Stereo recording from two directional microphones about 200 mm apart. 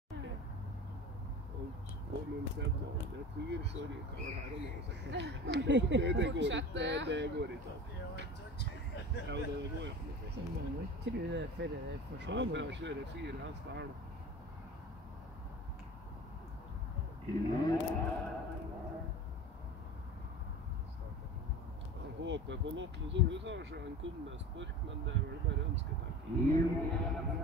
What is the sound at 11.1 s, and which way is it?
Speech, 65° right (ahead or behind).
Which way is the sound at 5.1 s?
60° right (ahead or behind).